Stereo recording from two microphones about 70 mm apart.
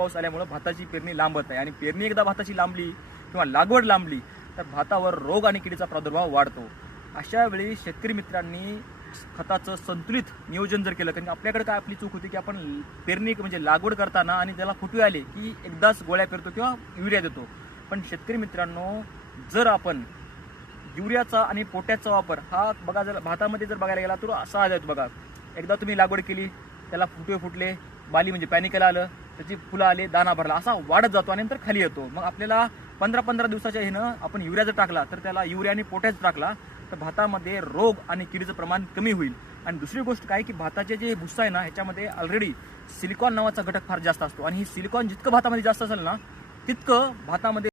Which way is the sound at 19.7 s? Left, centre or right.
Left.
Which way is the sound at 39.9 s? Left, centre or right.
Left.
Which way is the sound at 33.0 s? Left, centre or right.
Left.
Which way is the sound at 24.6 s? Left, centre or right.
Left.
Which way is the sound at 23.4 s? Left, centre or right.
Left.